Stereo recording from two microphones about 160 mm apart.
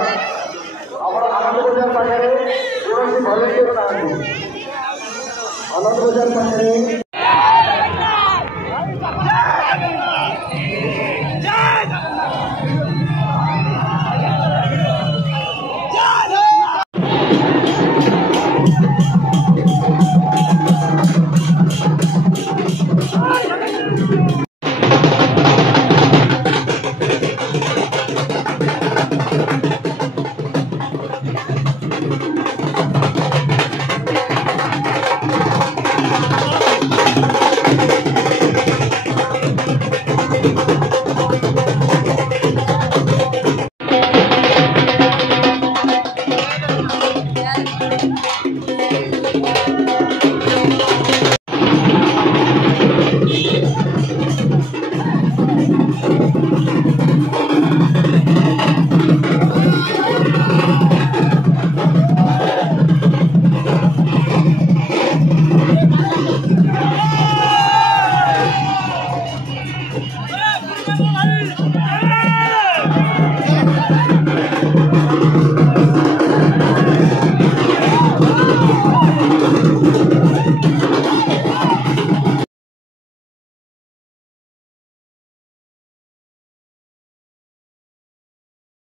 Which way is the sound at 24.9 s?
30° right (ahead or behind).